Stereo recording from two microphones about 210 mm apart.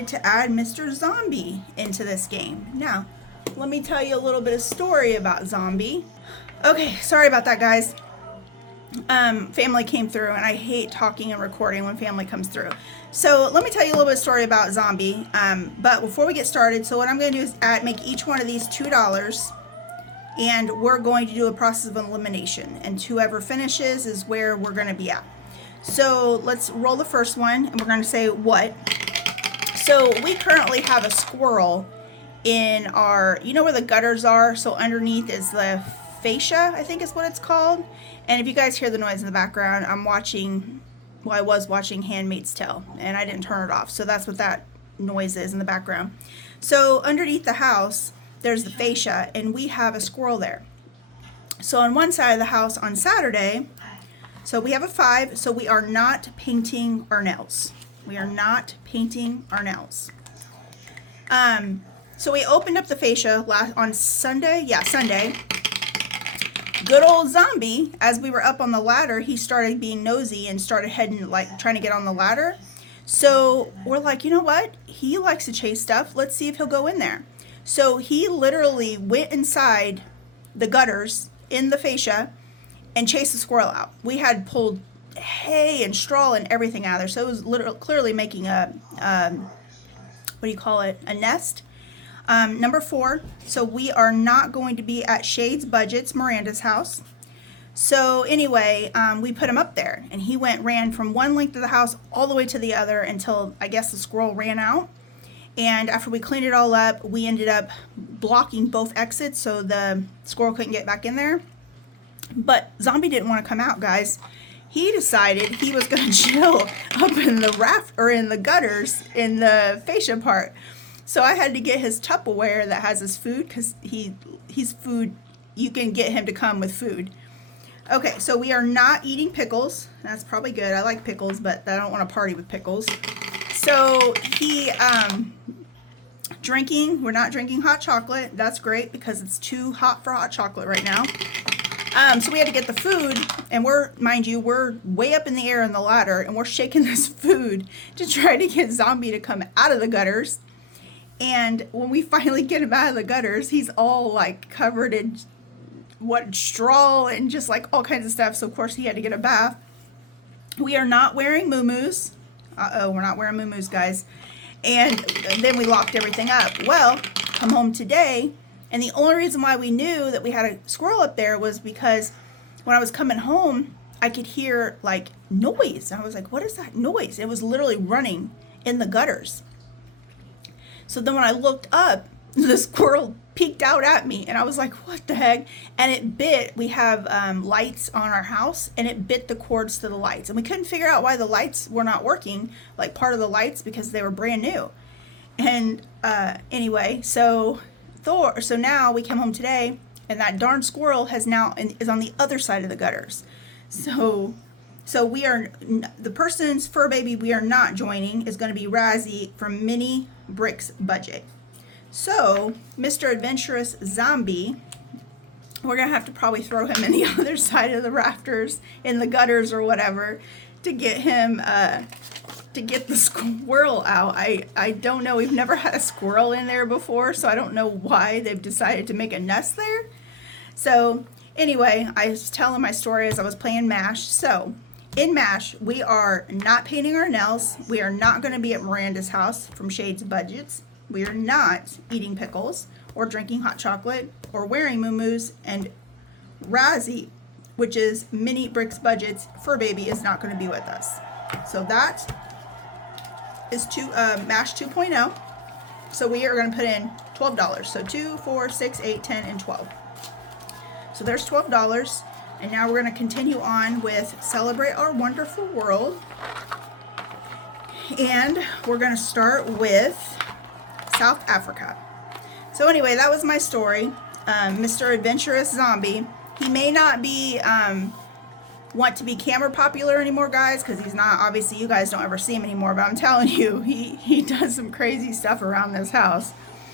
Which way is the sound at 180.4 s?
55° left (ahead or behind).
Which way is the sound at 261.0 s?
55° left (ahead or behind).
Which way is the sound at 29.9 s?
60° left (ahead or behind).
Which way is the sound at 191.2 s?
55° left (ahead or behind).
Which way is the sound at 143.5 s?
55° left (ahead or behind).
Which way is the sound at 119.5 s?
55° left (ahead or behind).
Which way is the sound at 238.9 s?
55° left (ahead or behind).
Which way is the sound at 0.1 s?
55° left (ahead or behind).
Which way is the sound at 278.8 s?
55° left (ahead or behind).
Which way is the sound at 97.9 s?
55° left (ahead or behind).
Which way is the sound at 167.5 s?
55° left (ahead or behind).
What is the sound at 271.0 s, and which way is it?
A woman's voice, 55° left (ahead or behind).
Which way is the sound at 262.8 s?
55° left (ahead or behind).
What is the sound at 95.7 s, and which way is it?
A woman's voice, 55° left (ahead or behind).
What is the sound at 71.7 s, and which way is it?
A woman's voice, 55° left (ahead or behind).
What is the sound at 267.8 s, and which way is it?
Speech, 55° left (ahead or behind).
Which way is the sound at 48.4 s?
55° left (ahead or behind).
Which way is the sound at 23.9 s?
55° left (ahead or behind).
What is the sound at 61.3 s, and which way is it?
A woman's voice, 55° left (ahead or behind).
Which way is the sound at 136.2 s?
55° left (ahead or behind).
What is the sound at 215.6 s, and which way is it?
Speech, 55° left (ahead or behind).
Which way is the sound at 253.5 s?
55° left (ahead or behind).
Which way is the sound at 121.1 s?
55° left (ahead or behind).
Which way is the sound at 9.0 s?
55° left (ahead or behind).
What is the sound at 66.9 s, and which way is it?
A woman's voice, 55° left (ahead or behind).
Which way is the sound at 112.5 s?
55° left (ahead or behind).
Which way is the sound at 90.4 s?
55° left (ahead or behind).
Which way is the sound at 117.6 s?
55° left (ahead or behind).